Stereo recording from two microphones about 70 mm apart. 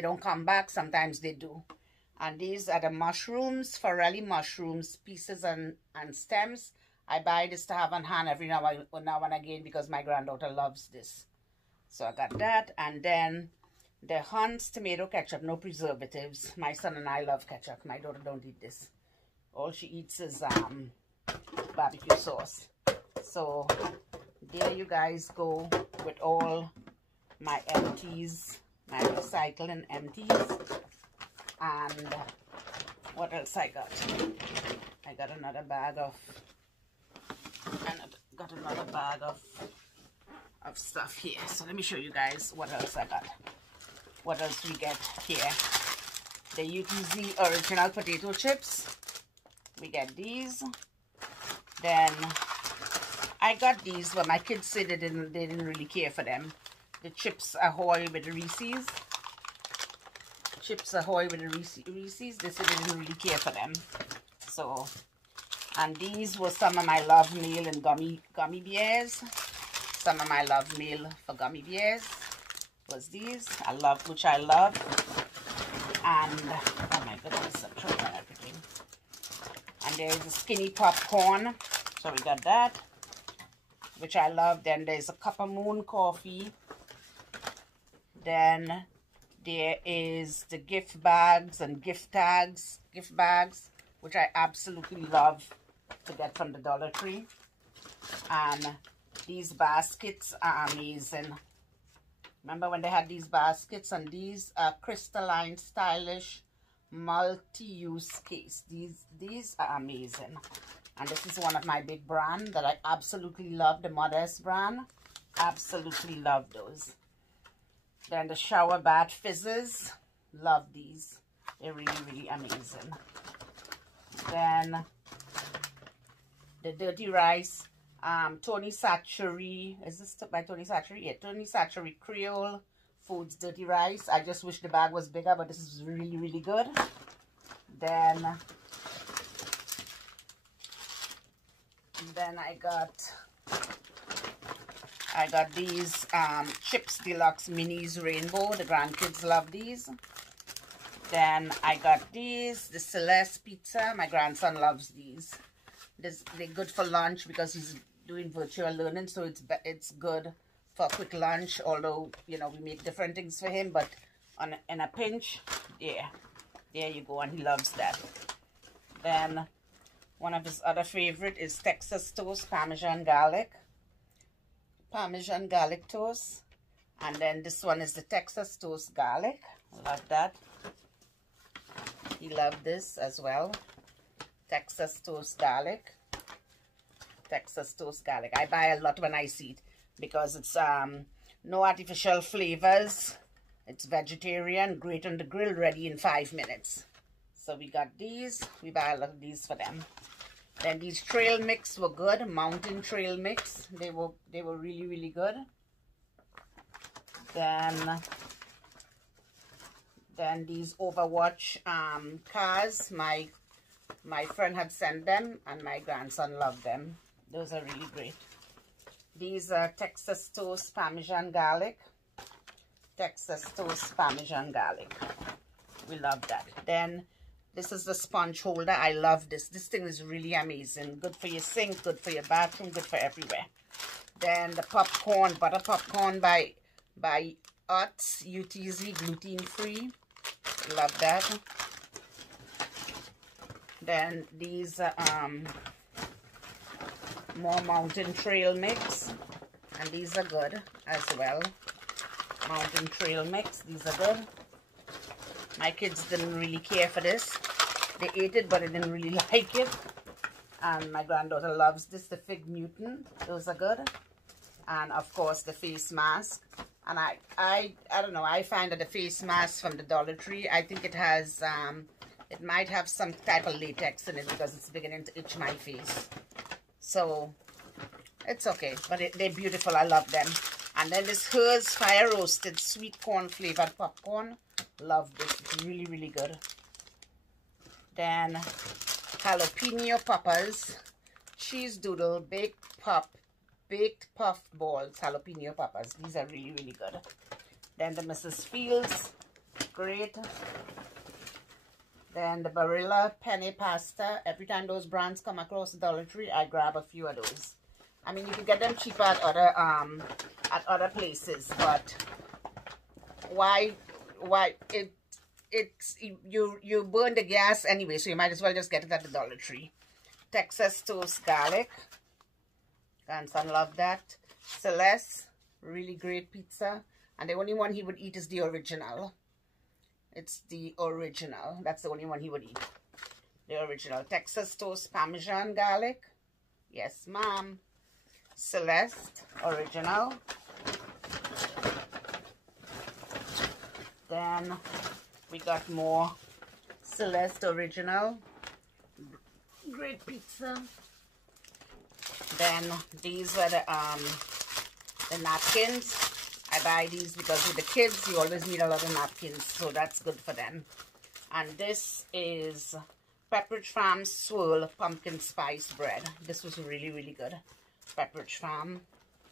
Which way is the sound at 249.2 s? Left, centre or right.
Left.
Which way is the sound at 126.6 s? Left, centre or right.
Left.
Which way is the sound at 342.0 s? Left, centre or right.
Left.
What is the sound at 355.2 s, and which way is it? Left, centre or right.
Speech, centre.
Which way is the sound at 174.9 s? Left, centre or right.
Centre.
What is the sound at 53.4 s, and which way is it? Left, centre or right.
Speech, centre.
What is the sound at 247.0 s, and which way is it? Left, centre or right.
Pigeon, left.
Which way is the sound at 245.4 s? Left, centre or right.
Left.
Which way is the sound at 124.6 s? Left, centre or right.
Left.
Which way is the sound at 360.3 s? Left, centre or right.
Centre.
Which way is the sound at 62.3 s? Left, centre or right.
Centre.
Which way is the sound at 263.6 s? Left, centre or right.
Left.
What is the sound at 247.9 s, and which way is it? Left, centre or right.
Speech, left.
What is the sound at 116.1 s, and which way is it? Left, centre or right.
A woman's voice, left.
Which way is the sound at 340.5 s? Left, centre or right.
Left.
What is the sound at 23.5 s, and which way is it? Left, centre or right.
Drawer open or close, left.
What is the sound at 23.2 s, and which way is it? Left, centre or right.
Drawer open or close, left.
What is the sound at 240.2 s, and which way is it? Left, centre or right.
Crumpling, centre.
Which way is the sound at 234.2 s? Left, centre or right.
Centre.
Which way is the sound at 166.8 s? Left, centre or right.
Left.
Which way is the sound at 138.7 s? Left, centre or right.
Left.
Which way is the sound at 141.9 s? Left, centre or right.
Left.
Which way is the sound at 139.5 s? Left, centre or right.
Left.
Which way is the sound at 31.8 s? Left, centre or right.
Left.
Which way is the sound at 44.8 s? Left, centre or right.
Centre.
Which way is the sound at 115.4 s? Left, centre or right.
Left.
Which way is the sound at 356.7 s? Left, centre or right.
Centre.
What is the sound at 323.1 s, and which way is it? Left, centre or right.
Speech, centre.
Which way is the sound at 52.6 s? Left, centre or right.
Left.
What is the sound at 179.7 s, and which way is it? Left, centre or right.
A woman's voice, centre.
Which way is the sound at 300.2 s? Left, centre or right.
Left.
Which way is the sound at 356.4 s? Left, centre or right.
Left.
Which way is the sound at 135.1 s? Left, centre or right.
Centre.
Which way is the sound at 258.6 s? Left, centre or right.
Left.